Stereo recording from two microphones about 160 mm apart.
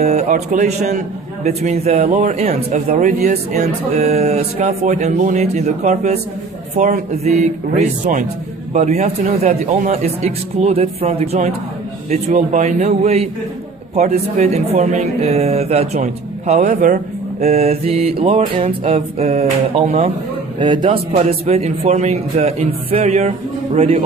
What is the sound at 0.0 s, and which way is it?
Speech, 45° right (ahead or behind).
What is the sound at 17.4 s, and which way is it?
Music, 40° right (ahead or behind).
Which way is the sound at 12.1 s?
45° right (ahead or behind).